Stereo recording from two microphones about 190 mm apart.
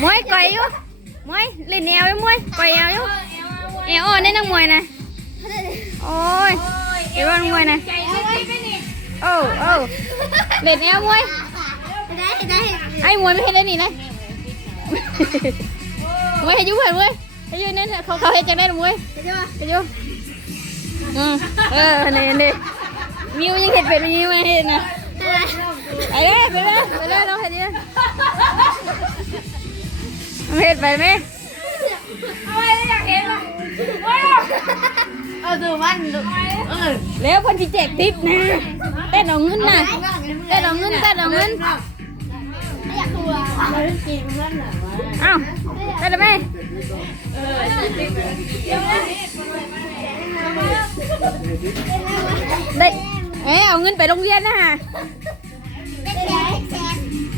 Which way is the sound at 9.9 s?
40° right (ahead or behind).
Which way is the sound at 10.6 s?
20° right (ahead or behind).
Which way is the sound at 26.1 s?
25° right (ahead or behind).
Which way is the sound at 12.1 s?
65° right (ahead or behind).